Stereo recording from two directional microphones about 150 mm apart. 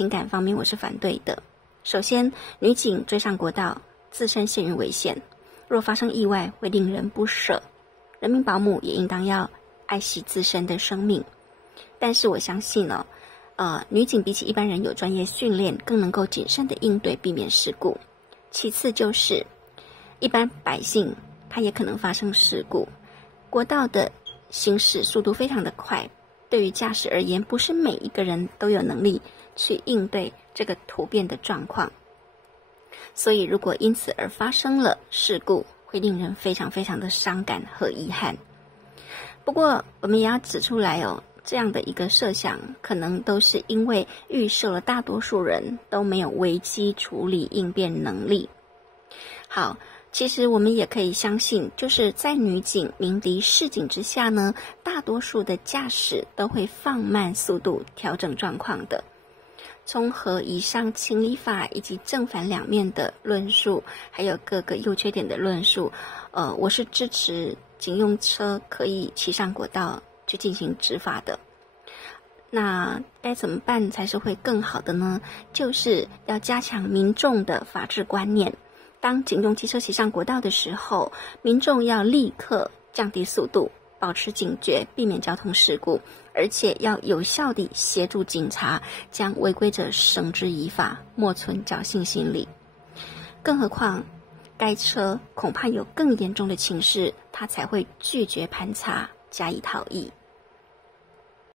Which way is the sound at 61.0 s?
15° left (ahead or behind).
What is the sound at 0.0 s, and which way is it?
A woman's voice, 20° left (ahead or behind).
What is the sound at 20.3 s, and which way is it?
A woman's voice, 15° left (ahead or behind).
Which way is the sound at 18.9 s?
20° left (ahead or behind).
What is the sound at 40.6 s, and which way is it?
Speech, 15° left (ahead or behind).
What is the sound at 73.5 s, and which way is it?
A woman's voice, 15° left (ahead or behind).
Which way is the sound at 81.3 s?
15° left (ahead or behind).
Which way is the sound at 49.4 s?
15° left (ahead or behind).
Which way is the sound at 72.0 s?
10° left (ahead or behind).